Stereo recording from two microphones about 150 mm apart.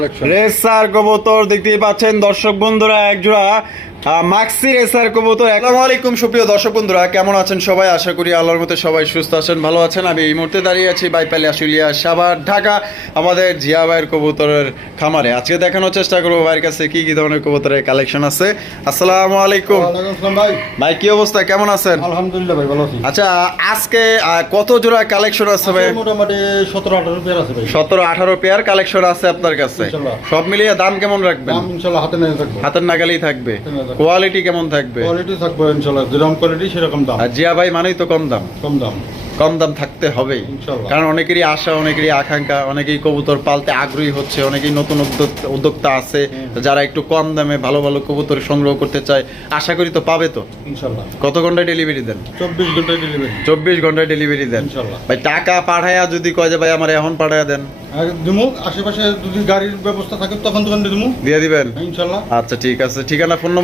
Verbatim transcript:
Racer কবুতর দেখতেই পাচ্ছেন দর্শক বন্ধুরা, এক জোড়া মাক্সি রেসার কবুতর। আসসালামু আলাইকুম সুপ্রিয় দর্শক বন্ধুরা, কেমন আছেন সবাই? আশা করি আল্লাহর মতে সবাই সুস্থ আছেন, ভালো আছেন। আমি এই মুহূর্তে দাঁড়িয়ে আছি বাইপালি আশুলিয়া সাভার ঢাকা আমাদের জিয়া ভাইয়ের কবুতরের খামারে। আজকে দেখানোর চেষ্টা করবো ভাইয়ের কাছে কি কি ধরনের কবুতরের কালেকশন আছে। আসসালামু আলাইকুম ভাই। ভাই কি অবস্থা, কেমন আছেন? আলহামদুলিল্লাহ ভাই, ভালো আছি। আচ্ছা, আজকে কত জোড়া কালেকশন আছে ভাই? মোটামুটি সতেরো আঠারো পেয়ার আছে ভাই। সতেরো আঠারো পেয়ার কালেকশন আছে আপনার কাছে। সব মিলিয়ে দাম কেমন রাখবেন? ইনশাআল্লাহ হাতে নাগালেই থাকবে। হাতের নাগালেই থাকবে। কোয়ালিটি কেমন থাকবে? কোয়ালিটি থাকবে ইনশাআল্লাহ, যেরকম কোয়ালিটি সেরকম দাম। আর জিয়া ভাই মানেই তো কম দাম। কম দাম কম দাম থাকতে হবেই, কারণ অনেকেরই আশা, অনেকেরই আকাঙ্ক্ষা, অনেকেই কবুতর পালতে আগ্রহী হচ্ছে, অনেকেই নতুন উদ্যোক্তা আছে যারা একটু কম দামে ভালো ভালো কবুতর সংগ্রহ করতে চায়। আশা করি তো পাবে তো ইনশাআল্লাহ। কত ঘন্টায় ডেলিভারি দেন? চব্বিশ ঘন্টায় ডেলিভারি। চব্বিশ ঘন্টায় ডেলিভারি দেন ইনশাআল্লাহ। ভাই টাকা পাঠায়া যদি কয় যে ভাই আমার এখন পাঠায়া দেন, দিমু। আশেপাশে যদি গাড়ির ব্যবস্থা থাকে তখন তখন দিমু, দিয়ে দিবেন ইনশাআল্লাহ। আচ্ছা ঠিক আছে, ঠিকানা ফোন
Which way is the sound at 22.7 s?
35° left (ahead or behind).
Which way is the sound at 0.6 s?
20° right (ahead or behind).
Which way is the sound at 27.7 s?
10° left (ahead or behind).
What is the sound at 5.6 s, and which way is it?
A man's voice, 10° left (ahead or behind).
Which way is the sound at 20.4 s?
45° left (ahead or behind).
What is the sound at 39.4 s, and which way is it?
A man's voice, 5° left (ahead or behind).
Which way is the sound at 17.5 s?
60° left (ahead or behind).